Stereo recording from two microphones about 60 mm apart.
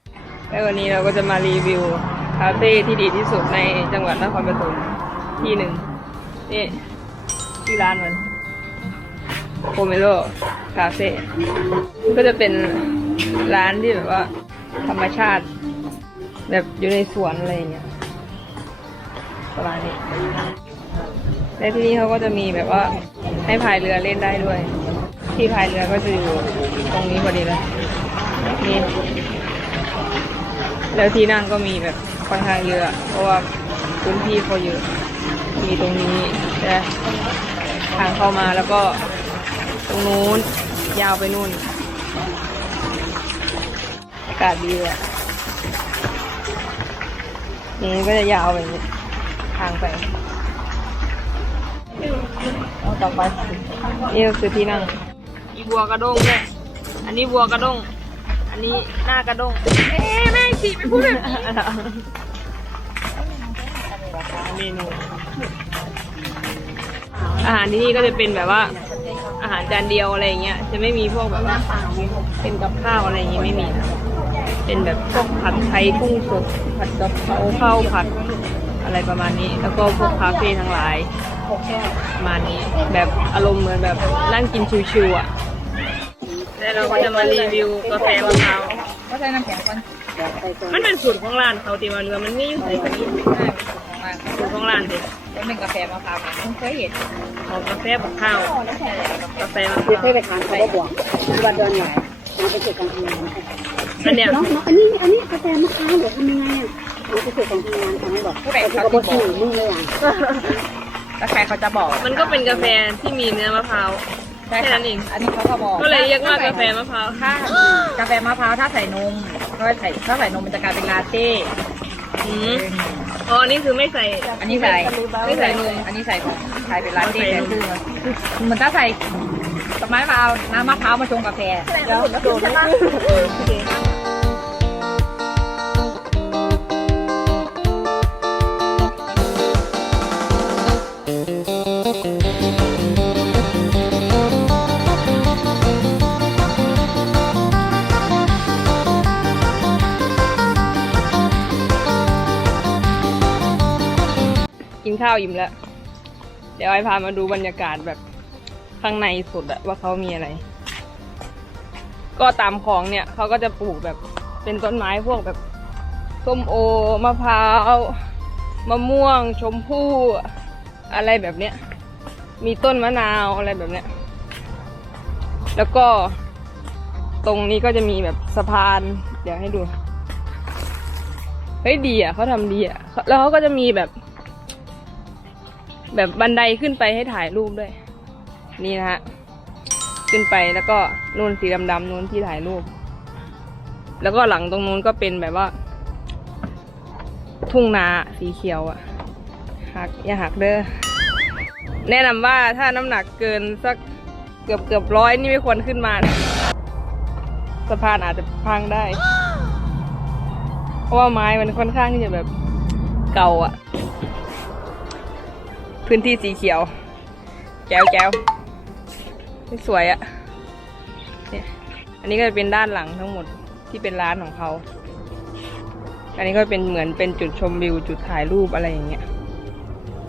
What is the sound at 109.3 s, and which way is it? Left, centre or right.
Speech, right.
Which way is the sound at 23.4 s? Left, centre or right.
Centre.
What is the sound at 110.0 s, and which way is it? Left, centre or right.
Speech, right.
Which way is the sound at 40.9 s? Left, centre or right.
Right.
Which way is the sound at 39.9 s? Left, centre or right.
Centre.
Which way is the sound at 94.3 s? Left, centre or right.
Centre.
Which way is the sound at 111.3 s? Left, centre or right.
Centre.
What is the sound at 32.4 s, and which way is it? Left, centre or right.
Speech, centre.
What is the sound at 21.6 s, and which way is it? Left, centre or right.
Speech, centre.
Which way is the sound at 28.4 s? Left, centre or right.
Centre.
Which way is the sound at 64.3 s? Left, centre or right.
Centre.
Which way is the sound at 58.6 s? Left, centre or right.
Left.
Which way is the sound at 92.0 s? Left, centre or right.
Centre.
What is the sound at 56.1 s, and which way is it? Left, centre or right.
Speech, centre.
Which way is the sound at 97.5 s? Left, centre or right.
Centre.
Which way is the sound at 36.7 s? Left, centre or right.
Centre.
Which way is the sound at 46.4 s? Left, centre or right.
Left.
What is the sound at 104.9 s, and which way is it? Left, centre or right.
Speech, right.